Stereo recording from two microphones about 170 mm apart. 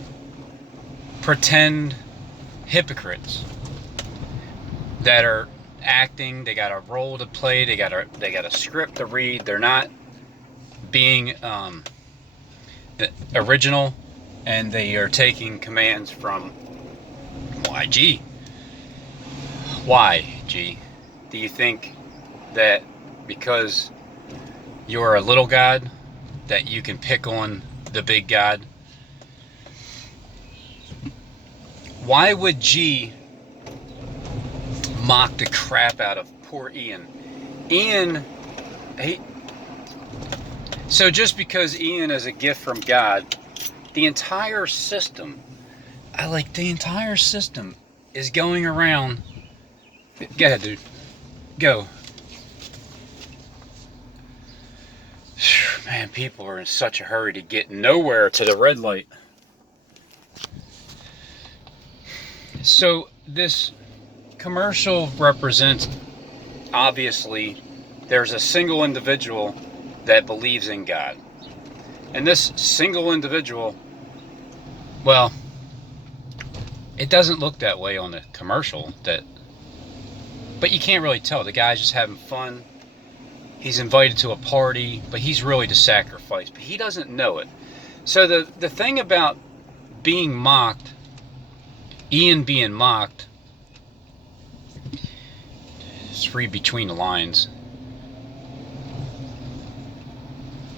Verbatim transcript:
pretend hypocrites that are acting. They got a role to play. They got a they got a script to read. They're not being um, the original, and they are taking commands from Y G. Y G? Do you think that because you're a little god that you can pick on the big god? Why would G mock the crap out of poor Ian? Ian, he, so just because Ian is a gift from God, the entire system, I like the entire system is going around. Go ahead, dude. Go. Man, people are in such a hurry to get nowhere to the red light. So this commercial represents, obviously, there's a single individual that believes in God. And this single individual, well, it doesn't look that way on the commercial, that, but you can't really tell. The guy's just having fun. He's invited to a party, but he's really the sacrifice, but he doesn't know it. So the, the thing about being mocked, Ian being mocked, just read between the lines.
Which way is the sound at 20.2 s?
10° left (ahead or behind).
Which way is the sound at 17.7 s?
10° left (ahead or behind).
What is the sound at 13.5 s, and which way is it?
Speech, 10° left (ahead or behind).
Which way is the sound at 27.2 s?
15° left (ahead or behind).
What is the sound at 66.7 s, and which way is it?
A man's voice, 5° left (ahead or behind).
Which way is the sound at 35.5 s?
10° left (ahead or behind).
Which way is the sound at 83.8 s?
10° left (ahead or behind).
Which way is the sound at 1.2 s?
5° left (ahead or behind).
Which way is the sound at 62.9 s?
15° left (ahead or behind).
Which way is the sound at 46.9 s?
15° left (ahead or behind).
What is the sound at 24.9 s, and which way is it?
A man's voice, 10° left (ahead or behind).